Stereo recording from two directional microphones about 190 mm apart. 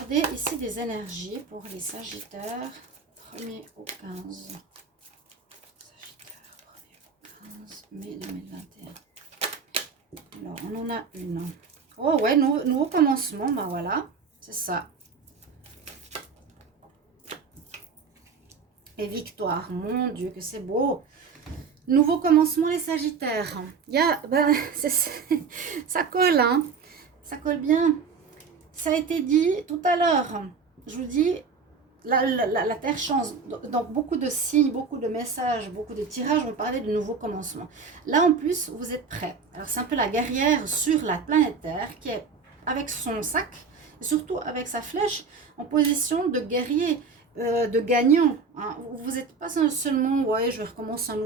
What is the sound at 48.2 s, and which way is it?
Speech, 45° right (ahead or behind).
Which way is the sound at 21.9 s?
50° right (ahead or behind).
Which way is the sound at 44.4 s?
40° right (ahead or behind).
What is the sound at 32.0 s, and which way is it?
A woman's voice, 50° right (ahead or behind).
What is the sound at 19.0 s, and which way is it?
A woman's voice, 55° right (ahead or behind).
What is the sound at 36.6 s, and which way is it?
A woman's voice, 40° right (ahead or behind).